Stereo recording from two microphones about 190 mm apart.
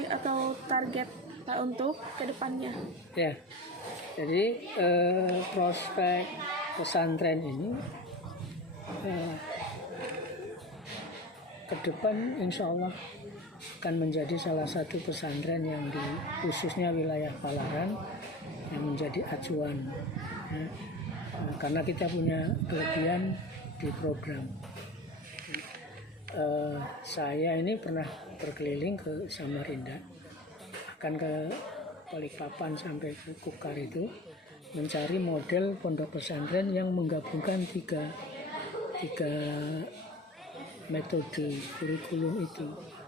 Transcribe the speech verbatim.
atau target Pak untuk kedepannya? Ya, jadi eh, prospek pesantren ini eh, ke depan insya Allah akan menjadi salah satu pesantren yang di khususnya wilayah Palaran yang menjadi acuan ya, karena kita punya kelebihan di program. Uh, saya ini pernah berkeliling ke Samarinda, akan ke Balikpapan sampai ke Kukar itu mencari model pondok pesantren yang menggabungkan tiga tiga metode kurikulum itu.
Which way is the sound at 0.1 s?
35° right (ahead or behind).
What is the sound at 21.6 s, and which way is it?
Speech, 60° left (ahead or behind).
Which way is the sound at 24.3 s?
60° left (ahead or behind).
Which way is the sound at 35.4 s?
65° left (ahead or behind).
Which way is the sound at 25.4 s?
50° right (ahead or behind).